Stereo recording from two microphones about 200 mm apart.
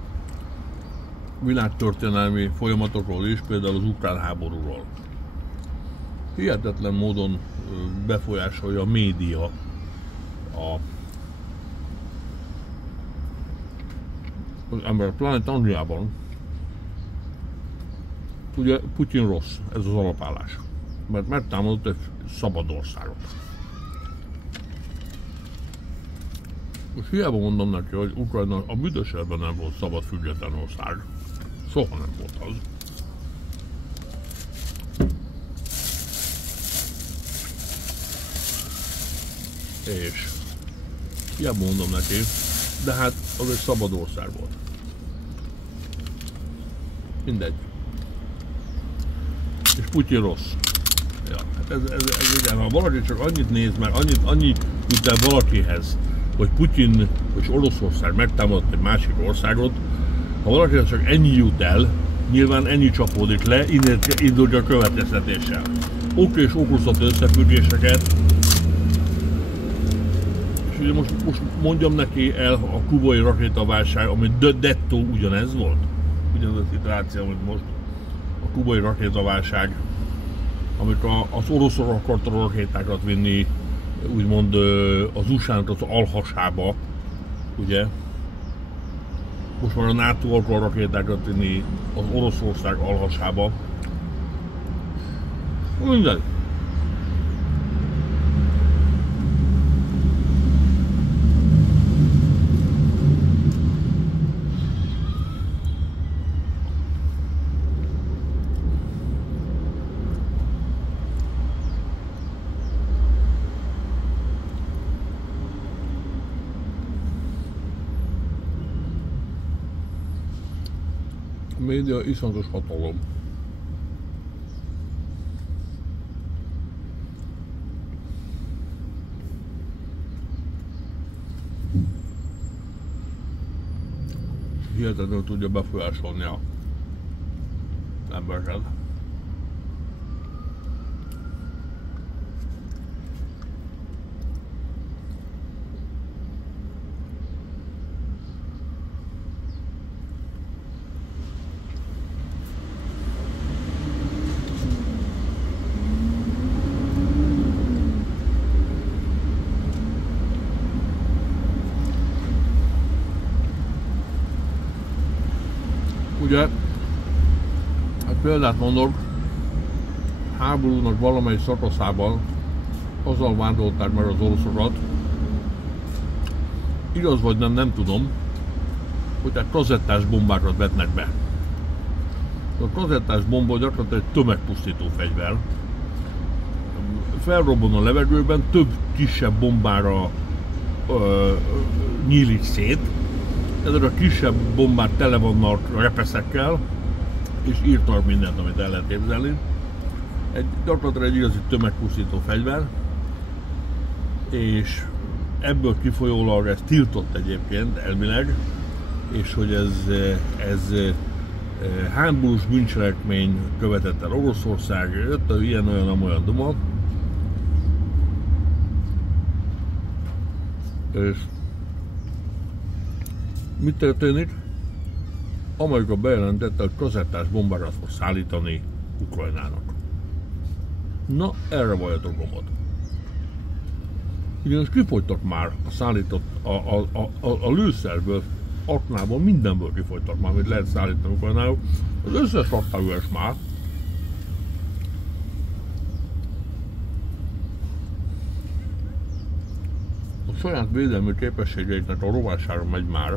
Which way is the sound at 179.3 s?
5° right (ahead or behind).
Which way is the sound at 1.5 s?
5° right (ahead or behind).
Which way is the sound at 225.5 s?
5° right (ahead or behind).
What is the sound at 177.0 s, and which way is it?
Speech, 5° right (ahead or behind).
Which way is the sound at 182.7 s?
5° right (ahead or behind).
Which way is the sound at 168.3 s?
5° right (ahead or behind).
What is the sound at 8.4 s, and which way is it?
Speech, 5° right (ahead or behind).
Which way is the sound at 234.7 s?
10° right (ahead or behind).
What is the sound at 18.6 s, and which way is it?
Speech, 10° right (ahead or behind).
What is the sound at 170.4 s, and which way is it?
Speech, 10° right (ahead or behind).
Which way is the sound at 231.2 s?
5° right (ahead or behind).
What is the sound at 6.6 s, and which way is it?
Speech, 25° left (ahead or behind).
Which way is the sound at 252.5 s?
5° right (ahead or behind).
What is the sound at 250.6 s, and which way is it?
Speech, 10° right (ahead or behind).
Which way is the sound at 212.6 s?
5° right (ahead or behind).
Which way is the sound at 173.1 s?
5° right (ahead or behind).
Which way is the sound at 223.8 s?
5° right (ahead or behind).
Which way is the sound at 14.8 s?
10° right (ahead or behind).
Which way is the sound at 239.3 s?
10° right (ahead or behind).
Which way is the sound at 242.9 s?
5° right (ahead or behind).